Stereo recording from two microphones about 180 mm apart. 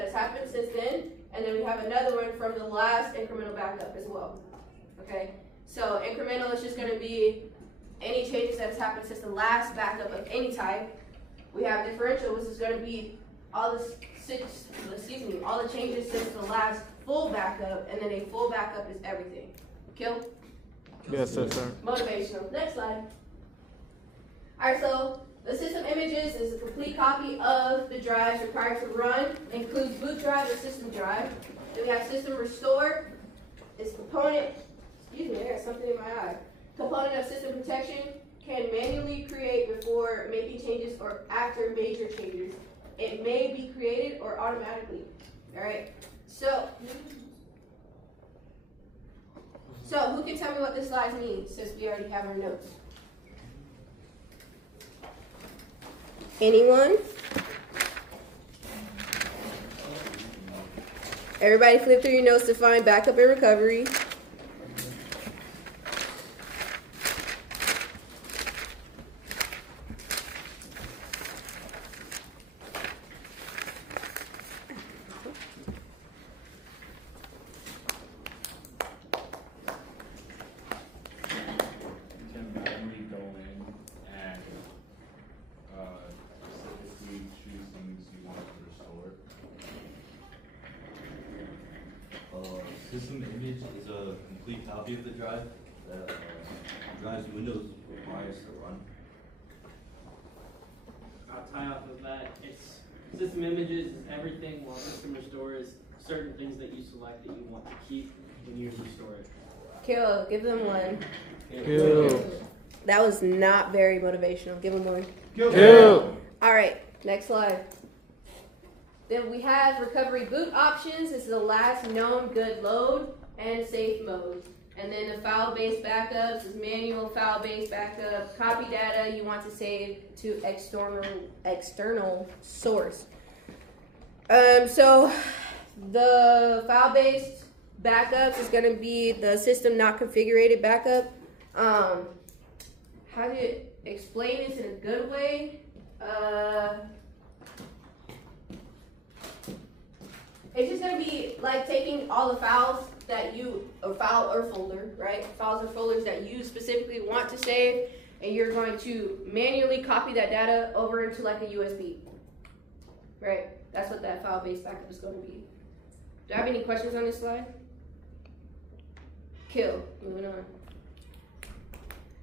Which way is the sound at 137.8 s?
55° right (ahead or behind).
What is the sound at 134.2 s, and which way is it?
Speech, 55° right (ahead or behind).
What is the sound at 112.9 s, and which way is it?
A woman's voice, 50° right (ahead or behind).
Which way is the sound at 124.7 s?
65° right (ahead or behind).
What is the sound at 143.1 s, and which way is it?
A woman's voice, 55° right (ahead or behind).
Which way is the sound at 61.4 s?
50° right (ahead or behind).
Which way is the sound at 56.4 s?
50° right (ahead or behind).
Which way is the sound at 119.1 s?
50° right (ahead or behind).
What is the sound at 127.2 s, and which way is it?
Speech, 65° right (ahead or behind).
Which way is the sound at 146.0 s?
45° right (ahead or behind).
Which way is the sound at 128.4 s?
65° right (ahead or behind).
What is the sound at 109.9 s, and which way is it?
Speech, 55° right (ahead or behind).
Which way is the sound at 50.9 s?
20° right (ahead or behind).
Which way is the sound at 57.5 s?
65° right (ahead or behind).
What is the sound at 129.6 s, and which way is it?
A woman's voice, 55° right (ahead or behind).